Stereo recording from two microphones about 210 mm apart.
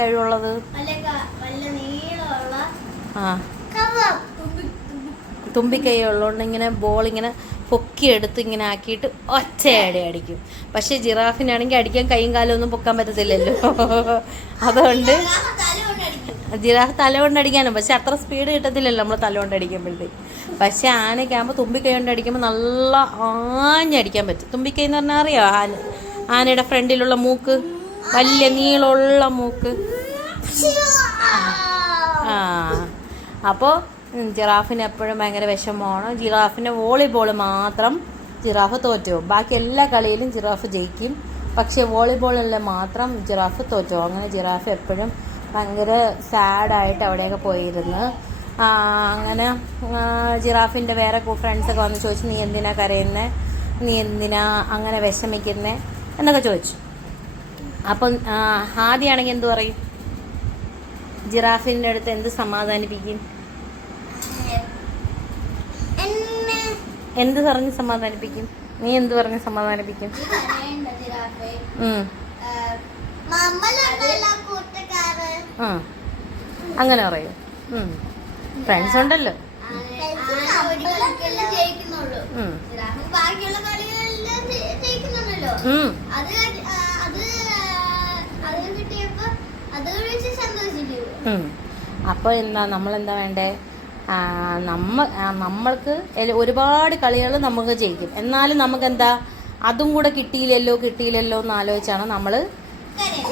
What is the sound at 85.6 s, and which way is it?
A woman's voice, 20° right (ahead or behind).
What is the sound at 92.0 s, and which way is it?
A woman's voice, 15° right (ahead or behind).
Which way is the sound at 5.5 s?
10° right (ahead or behind).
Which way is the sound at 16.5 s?
5° right (ahead or behind).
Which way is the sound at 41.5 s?
15° right (ahead or behind).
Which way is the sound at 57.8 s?
10° right (ahead or behind).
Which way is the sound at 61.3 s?
10° right (ahead or behind).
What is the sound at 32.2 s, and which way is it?
A woman's voice, 5° right (ahead or behind).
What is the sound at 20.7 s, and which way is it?
A woman's voice, 5° right (ahead or behind).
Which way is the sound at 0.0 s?
10° right (ahead or behind).